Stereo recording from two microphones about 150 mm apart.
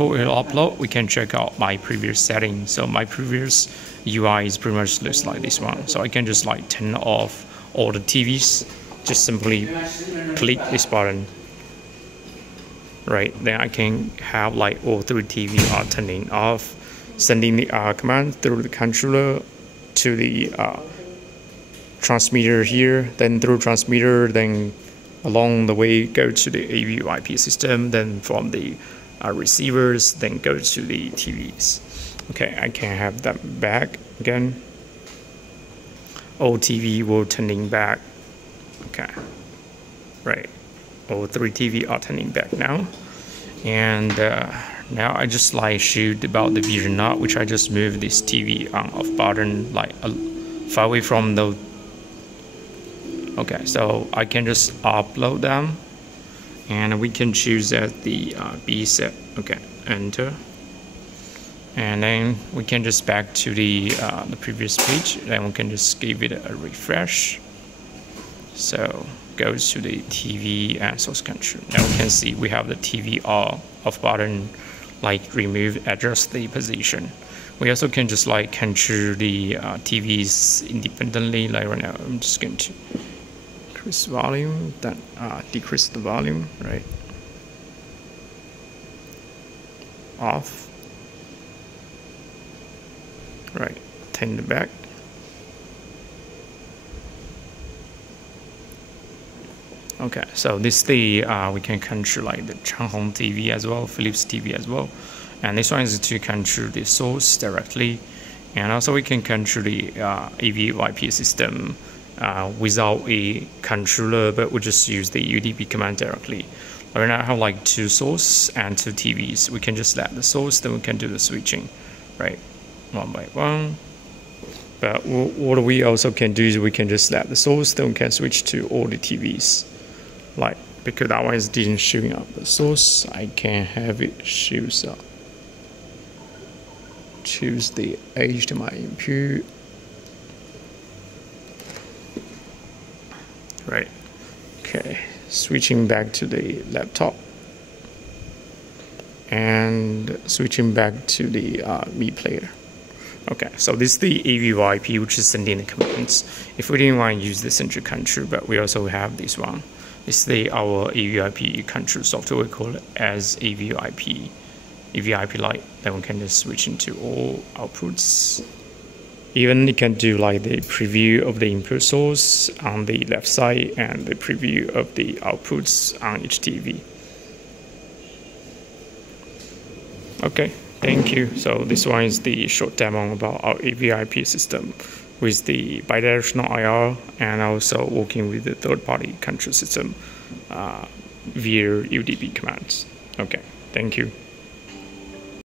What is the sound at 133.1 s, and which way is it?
Speech, 35° left (ahead or behind).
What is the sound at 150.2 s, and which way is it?
Speech, 25° left (ahead or behind).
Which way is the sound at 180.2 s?
5° left (ahead or behind).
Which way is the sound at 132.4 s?
50° left (ahead or behind).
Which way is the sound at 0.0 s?
Centre (ahead or behind).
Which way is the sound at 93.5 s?
10° left (ahead or behind).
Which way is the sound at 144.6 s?
15° left (ahead or behind).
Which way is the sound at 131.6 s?
40° left (ahead or behind).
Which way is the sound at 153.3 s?
15° left (ahead or behind).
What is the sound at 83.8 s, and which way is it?
Speech, 15° left (ahead or behind).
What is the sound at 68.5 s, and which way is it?
Speech, 5° left (ahead or behind).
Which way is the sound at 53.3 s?
5° left (ahead or behind).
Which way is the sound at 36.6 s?
10° left (ahead or behind).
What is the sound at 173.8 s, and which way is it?
Speech, 10° left (ahead or behind).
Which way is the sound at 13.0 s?
5° left (ahead or behind).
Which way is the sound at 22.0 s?
15° left (ahead or behind).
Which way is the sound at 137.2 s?
20° left (ahead or behind).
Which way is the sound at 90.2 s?
10° left (ahead or behind).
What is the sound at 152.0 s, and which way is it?
Speech, 25° left (ahead or behind).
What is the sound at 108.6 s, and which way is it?
Speech, 5° left (ahead or behind).